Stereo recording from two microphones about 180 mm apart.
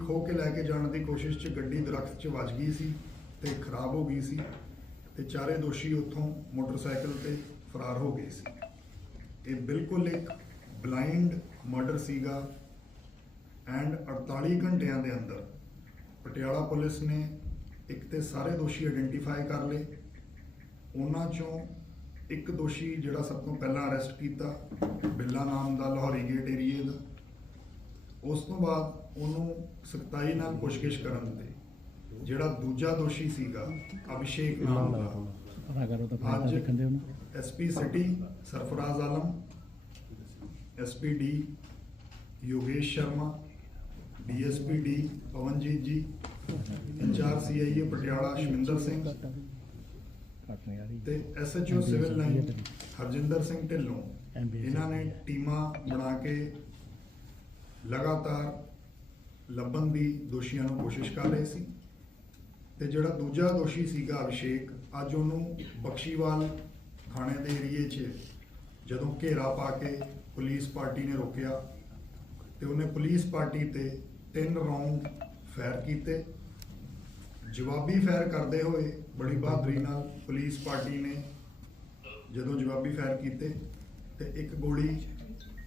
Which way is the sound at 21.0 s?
5° left (ahead or behind).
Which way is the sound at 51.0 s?
5° left (ahead or behind).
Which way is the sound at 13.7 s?
5° left (ahead or behind).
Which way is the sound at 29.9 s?
5° left (ahead or behind).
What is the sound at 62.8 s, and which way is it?
A man's voice, 5° left (ahead or behind).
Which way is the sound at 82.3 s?
5° left (ahead or behind).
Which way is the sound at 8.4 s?
70° left (ahead or behind).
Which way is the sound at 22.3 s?
5° left (ahead or behind).